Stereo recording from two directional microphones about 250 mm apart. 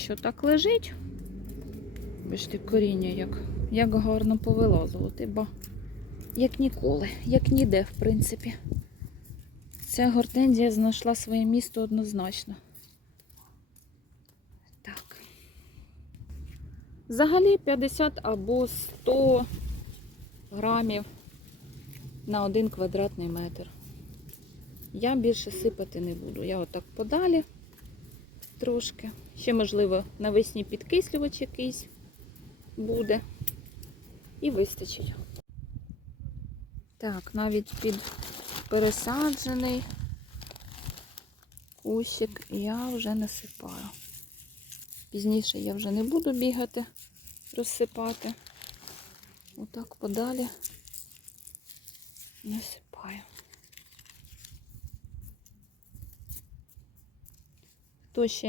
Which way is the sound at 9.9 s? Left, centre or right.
Left.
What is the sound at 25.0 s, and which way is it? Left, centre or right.
Speech, left.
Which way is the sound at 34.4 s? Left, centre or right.
Left.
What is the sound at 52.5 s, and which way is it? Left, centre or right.
Whispering, left.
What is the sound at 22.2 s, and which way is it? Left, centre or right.
Speech, left.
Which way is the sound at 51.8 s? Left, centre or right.
Centre.